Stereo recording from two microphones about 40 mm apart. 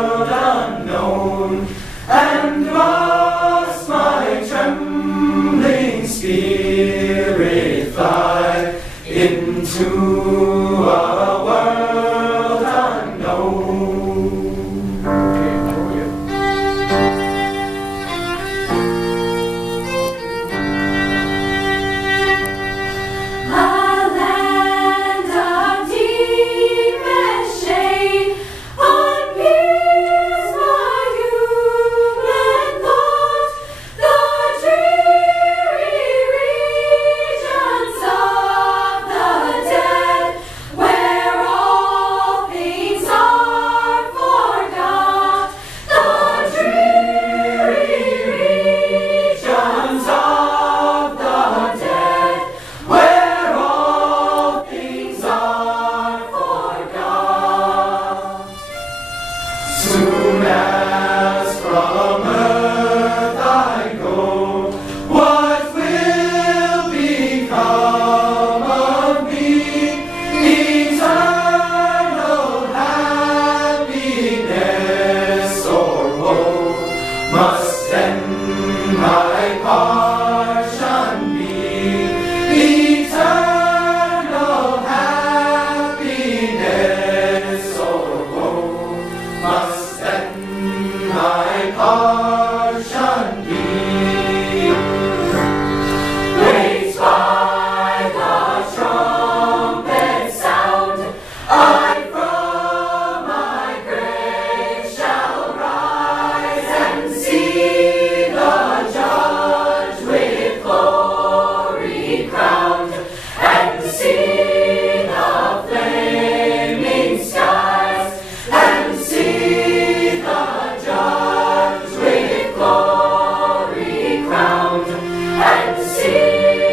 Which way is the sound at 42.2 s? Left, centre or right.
Centre.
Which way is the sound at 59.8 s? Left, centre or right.
Centre.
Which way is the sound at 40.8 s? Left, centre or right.
Centre.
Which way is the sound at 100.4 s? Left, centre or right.
Centre.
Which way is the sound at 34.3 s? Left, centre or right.
Left.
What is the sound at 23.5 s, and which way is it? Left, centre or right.
Choir, left.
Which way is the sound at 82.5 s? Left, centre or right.
Centre.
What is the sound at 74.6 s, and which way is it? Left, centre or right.
Chant, left.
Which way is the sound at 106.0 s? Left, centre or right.
Centre.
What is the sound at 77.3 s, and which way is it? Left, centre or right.
Music, centre.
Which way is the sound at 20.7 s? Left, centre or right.
Centre.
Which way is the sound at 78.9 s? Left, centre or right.
Centre.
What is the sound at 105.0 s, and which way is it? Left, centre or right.
Choir, centre.